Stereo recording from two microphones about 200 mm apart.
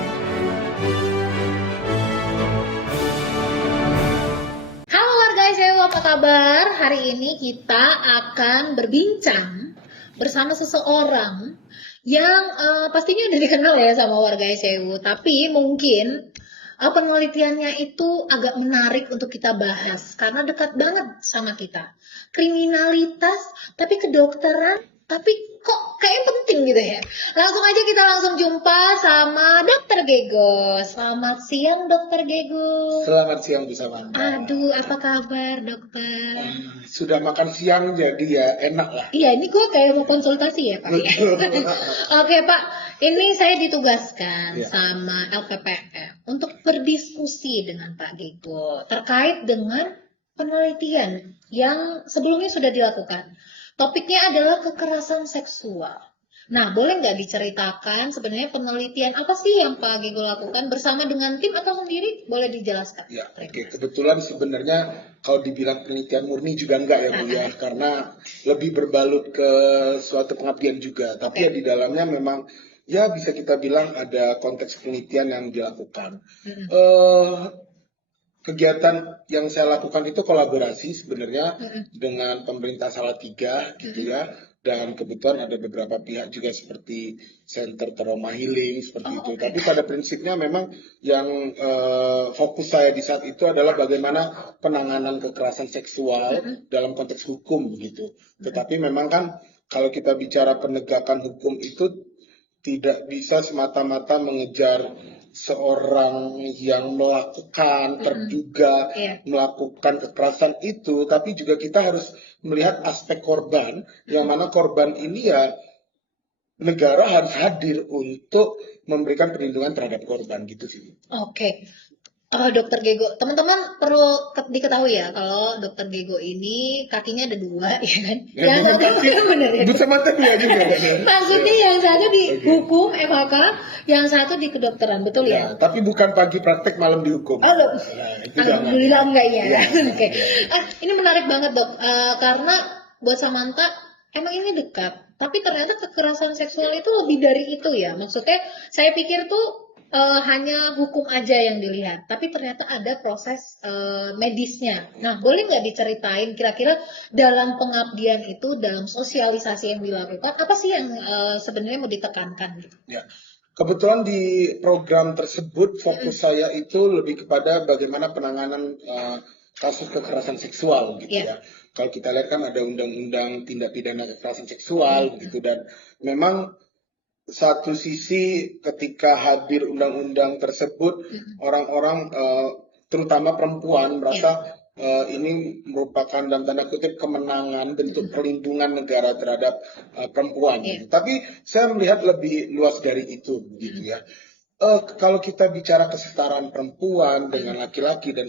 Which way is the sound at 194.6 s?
45° right (ahead or behind).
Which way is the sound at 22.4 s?
45° left (ahead or behind).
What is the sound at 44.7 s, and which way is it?
A woman's voice, 40° left (ahead or behind).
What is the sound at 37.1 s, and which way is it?
A man's voice, 45° right (ahead or behind).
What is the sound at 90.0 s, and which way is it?
Speech, 45° right (ahead or behind).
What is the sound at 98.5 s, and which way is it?
Speech, 45° right (ahead or behind).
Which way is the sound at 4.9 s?
45° left (ahead or behind).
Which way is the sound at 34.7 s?
45° left (ahead or behind).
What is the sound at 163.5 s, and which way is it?
Speech, 45° right (ahead or behind).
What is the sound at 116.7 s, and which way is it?
A man's voice, 45° right (ahead or behind).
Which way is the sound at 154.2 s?
40° left (ahead or behind).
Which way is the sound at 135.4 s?
45° right (ahead or behind).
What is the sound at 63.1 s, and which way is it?
A man's voice, 45° right (ahead or behind).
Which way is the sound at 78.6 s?
45° right (ahead or behind).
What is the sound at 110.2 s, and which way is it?
A man's voice, 40° right (ahead or behind).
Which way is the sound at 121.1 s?
40° left (ahead or behind).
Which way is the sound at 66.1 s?
45° right (ahead or behind).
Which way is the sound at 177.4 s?
45° right (ahead or behind).